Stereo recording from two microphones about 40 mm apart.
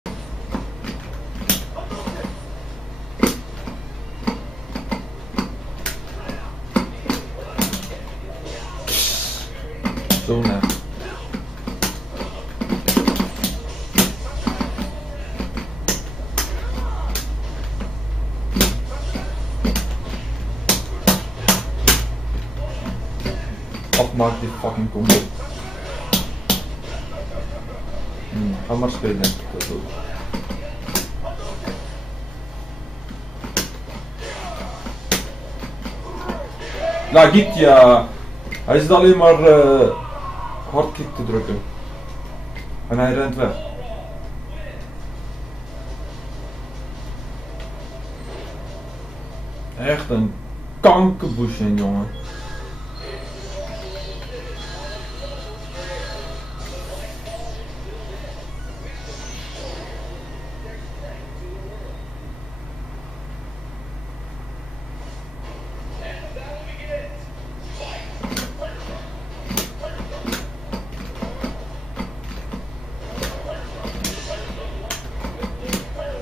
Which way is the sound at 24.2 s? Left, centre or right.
Centre.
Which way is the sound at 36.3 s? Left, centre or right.
Centre.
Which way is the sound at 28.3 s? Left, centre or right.
Centre.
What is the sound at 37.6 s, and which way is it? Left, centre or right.
Speech, centre.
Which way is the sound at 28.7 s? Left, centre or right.
Centre.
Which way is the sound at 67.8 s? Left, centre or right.
Centre.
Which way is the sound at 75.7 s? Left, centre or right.
Centre.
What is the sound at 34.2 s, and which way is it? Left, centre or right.
Music, centre.